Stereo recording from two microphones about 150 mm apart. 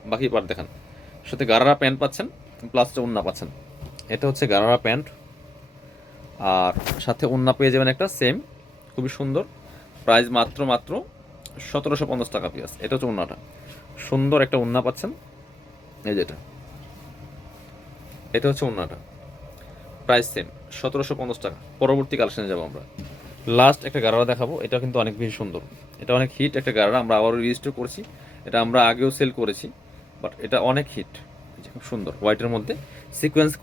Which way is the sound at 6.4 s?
15° left (ahead or behind).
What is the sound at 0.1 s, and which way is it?
Speech, centre (ahead or behind).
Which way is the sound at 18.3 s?
15° left (ahead or behind).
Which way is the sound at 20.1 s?
5° left (ahead or behind).